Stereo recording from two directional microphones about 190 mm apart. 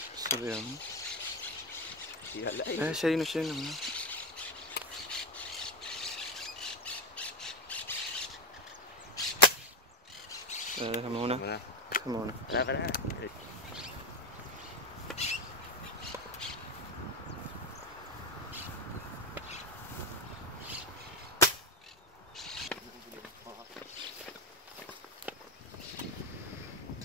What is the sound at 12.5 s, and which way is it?
Speech, 60° left (ahead or behind).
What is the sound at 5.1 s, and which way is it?
Squeal, 5° left (ahead or behind).